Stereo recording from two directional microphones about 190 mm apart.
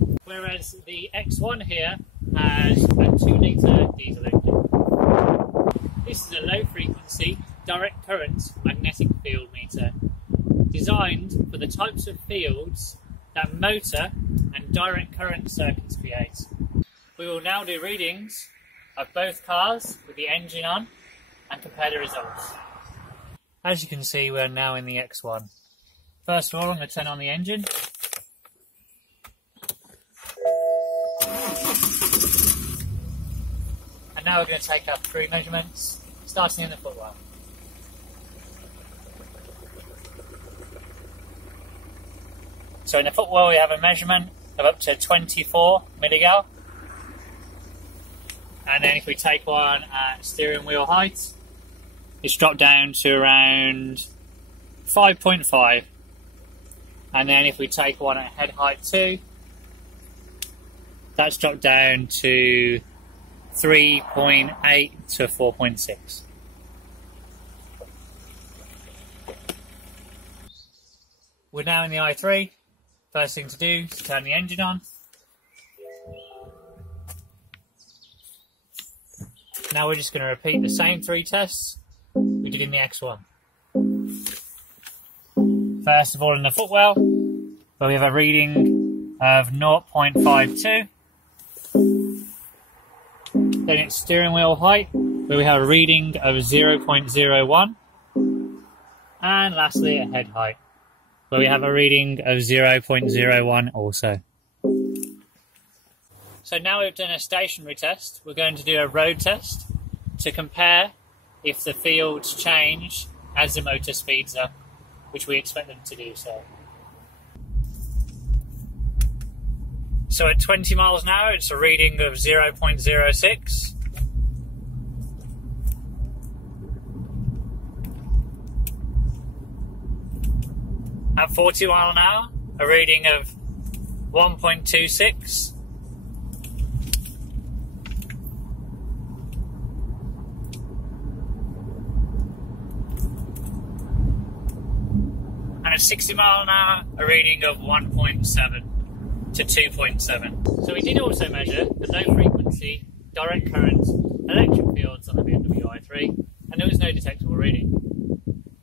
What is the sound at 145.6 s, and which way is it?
Speech, 55° left (ahead or behind).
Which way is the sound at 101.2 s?
35° right (ahead or behind).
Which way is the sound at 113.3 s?
Centre (ahead or behind).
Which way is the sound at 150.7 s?
5° right (ahead or behind).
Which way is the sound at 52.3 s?
40° right (ahead or behind).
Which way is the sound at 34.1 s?
20° right (ahead or behind).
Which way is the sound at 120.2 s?
55° left (ahead or behind).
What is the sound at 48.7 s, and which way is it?
Speech, 55° right (ahead or behind).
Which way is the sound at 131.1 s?
55° left (ahead or behind).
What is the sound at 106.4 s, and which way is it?
Speech, centre (ahead or behind).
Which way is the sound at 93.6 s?
20° right (ahead or behind).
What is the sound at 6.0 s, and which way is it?
Speech, 5° right (ahead or behind).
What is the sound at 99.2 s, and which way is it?
Speech, 15° right (ahead or behind).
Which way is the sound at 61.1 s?
40° right (ahead or behind).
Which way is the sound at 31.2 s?
10° left (ahead or behind).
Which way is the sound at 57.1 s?
35° right (ahead or behind).